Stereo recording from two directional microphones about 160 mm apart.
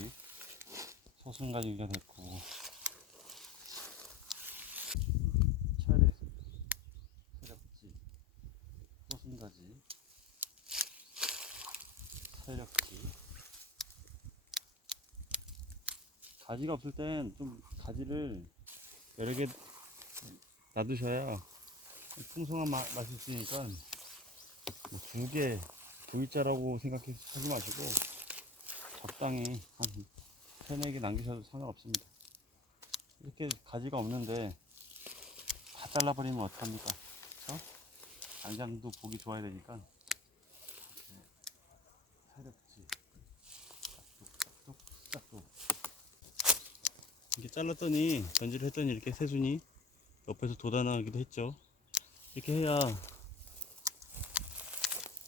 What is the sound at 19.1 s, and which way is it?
Speech, 45° right (ahead or behind).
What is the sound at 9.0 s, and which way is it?
Tick-tock, 30° right (ahead or behind).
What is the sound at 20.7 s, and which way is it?
Speech, 70° right (ahead or behind).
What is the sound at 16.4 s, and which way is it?
Speech, 30° right (ahead or behind).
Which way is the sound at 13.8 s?
Centre (ahead or behind).